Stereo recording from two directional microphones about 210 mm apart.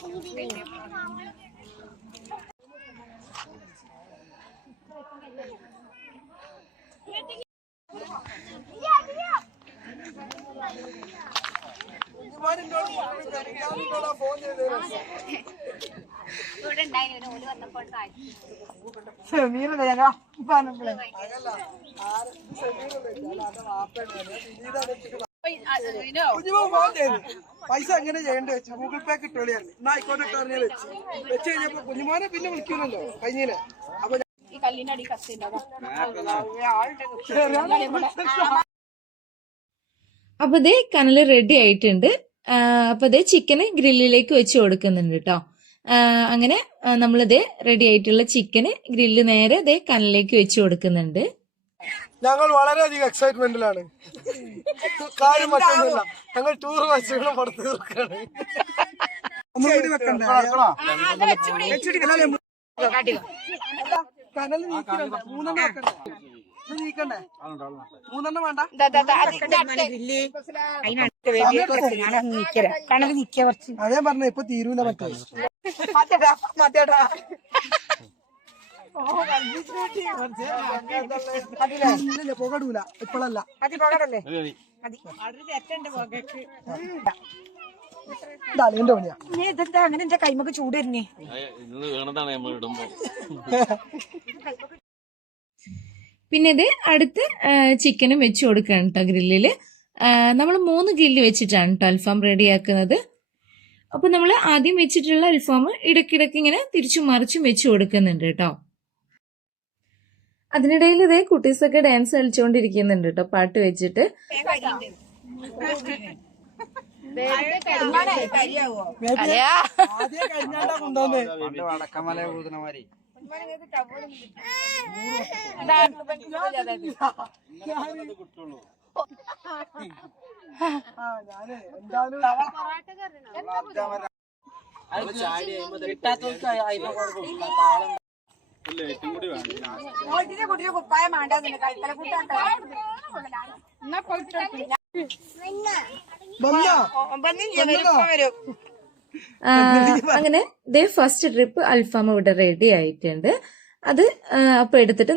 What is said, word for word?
സമീറല്ലേ ഞങ്ങൾ പറഞ്ഞപ്പോഴേ പൈസ എങ്ങനെ ചെയ്യേണ്ട വെച്ചു ഗൂഗിൾ പേ കിട്ടുകയായിരുന്നു എന്നാ ആയിക്കോട്ടെ ഇട്ടറിഞ്ഞ വെച്ച് വെച്ച് കഴിഞ്ഞപ്പോ കുഞ്ഞുമോനെ പിന്നെ വിളിക്കുമല്ലോ കഴിഞ്ഞില്ലേ അപ്പൊ ഈ കല്ലിന്റെ അടി കത്തിണ്ടാവും. അപ്പൊ ഇതേ കനല് റെഡി ആയിട്ടുണ്ട്. അപ്പൊ ഇതേ ചിക്കന് ഗ്രില്ലിലേക്ക് വെച്ച് കൊടുക്കുന്നുണ്ട് കേട്ടോ. അങ്ങനെ നമ്മളിതേ റെഡി ആയിട്ടുള്ള ചിക്കന് ഗ്രില്ല് നേരെ ഇതേ കനലിലേക്ക് വെച്ച് കൊടുക്കുന്നുണ്ട്. ഞങ്ങൾ വളരെയധികം എക്സൈറ്റ്മെന്റിലാണ്. കാര്യം മറ്റൊന്നുമില്ല, ഞങ്ങൾ ടൂർ മത്സരങ്ങളും പുറത്തു തീർക്കാണ്. കനൽ നീക്കണ്ട, മൂന്നെണ്ണം വെക്കണ്ടേ? നീക്കണ്ടേ? മൂന്നെണ്ണം വേണ്ട. അതേ പറഞ്ഞ ഇപ്പൊ തീരൂല. മറ്റേ മറ്റേടാ പുകടൂല ഇപ്പോഴല്ല. ഇതെന്താ അങ്ങനെ എന്റെ കൈമൊക്കെ ചൂട് തന്നെ. പിന്നെ ഇത് അടുത്ത് ചിക്കനും വെച്ച് കൊടുക്കണം കേട്ടോ ഗ്രില്ലില്. നമ്മൾ മൂന്ന് ഗ്രില്ല് വെച്ചിട്ടാണ് കേട്ടോ അൽഫാം റെഡിയാക്കുന്നത്. അപ്പൊ നമ്മൾ ആദ്യം വെച്ചിട്ടുള്ള അൽഫാം ഇടയ്ക്കിടയ്ക്ക് ഇങ്ങനെ തിരിച്ചും മറിച്ചും വെച്ച് കൊടുക്കുന്നുണ്ട് കേട്ടോ. അതിനിടയിൽ ഇതേ കുട്ടീസൊക്കെ ഡാൻസ് കളിച്ചുകൊണ്ടിരിക്കുന്നുണ്ട് കേട്ടോ പാട്ട് വെച്ചിട്ട്. കുപ്പായം അങ്ങനെ ദേ ഫസ്റ്റ് ട്രിപ്പ് അൽഫാം ഇവിടെ റെഡി ആയിട്ടുണ്ട്. അത് അപ്പൊ എടുത്തിട്ട്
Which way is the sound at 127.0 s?
5° right (ahead or behind).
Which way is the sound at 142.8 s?
10° right (ahead or behind).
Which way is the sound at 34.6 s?
25° right (ahead or behind).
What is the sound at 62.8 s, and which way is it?
Speech, 45° left (ahead or behind).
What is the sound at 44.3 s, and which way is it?
Speech, 20° right (ahead or behind).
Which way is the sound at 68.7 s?
35° left (ahead or behind).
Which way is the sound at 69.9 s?
55° left (ahead or behind).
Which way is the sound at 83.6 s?
45° left (ahead or behind).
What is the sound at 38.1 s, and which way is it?
Speech, 30° left (ahead or behind).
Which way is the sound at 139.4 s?
15° left (ahead or behind).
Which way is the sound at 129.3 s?
15° left (ahead or behind).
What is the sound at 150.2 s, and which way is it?
A woman's voice, 20° right (ahead or behind).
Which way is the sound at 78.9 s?
35° right (ahead or behind).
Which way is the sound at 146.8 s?
35° left (ahead or behind).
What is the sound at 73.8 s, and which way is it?
A man's voice, 10° right (ahead or behind).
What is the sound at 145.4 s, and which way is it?
A child's voice, 45° left (ahead or behind).